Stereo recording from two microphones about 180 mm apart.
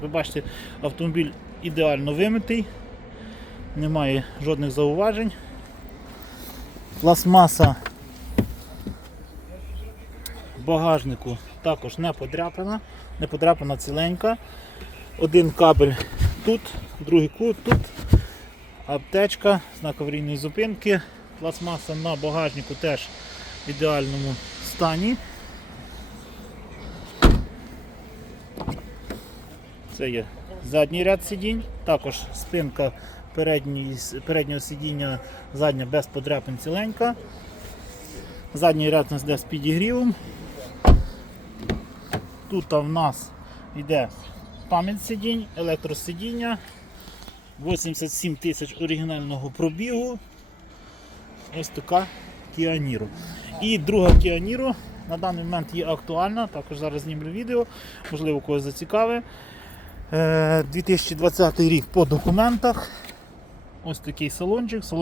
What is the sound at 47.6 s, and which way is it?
Speech, 40° left (ahead or behind).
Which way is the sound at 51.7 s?
25° left (ahead or behind).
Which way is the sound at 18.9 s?
15° left (ahead or behind).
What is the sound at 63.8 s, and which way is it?
Speech, 10° left (ahead or behind).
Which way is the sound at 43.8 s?
10° left (ahead or behind).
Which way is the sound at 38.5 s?
15° left (ahead or behind).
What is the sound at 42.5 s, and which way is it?
Speech, 10° left (ahead or behind).